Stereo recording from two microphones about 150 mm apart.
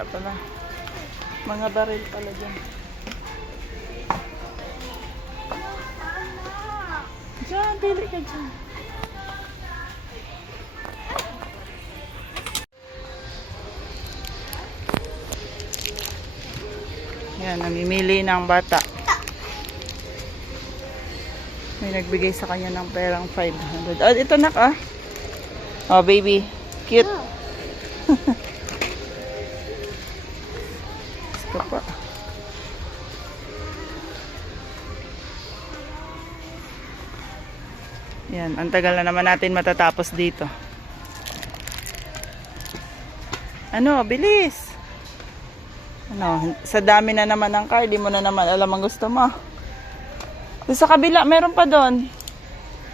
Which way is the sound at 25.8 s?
10° left (ahead or behind).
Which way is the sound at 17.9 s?
5° left (ahead or behind).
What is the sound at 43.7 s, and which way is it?
Speech, centre (ahead or behind).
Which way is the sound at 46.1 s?
15° left (ahead or behind).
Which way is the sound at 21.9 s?
20° left (ahead or behind).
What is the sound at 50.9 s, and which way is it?
Speech, 10° left (ahead or behind).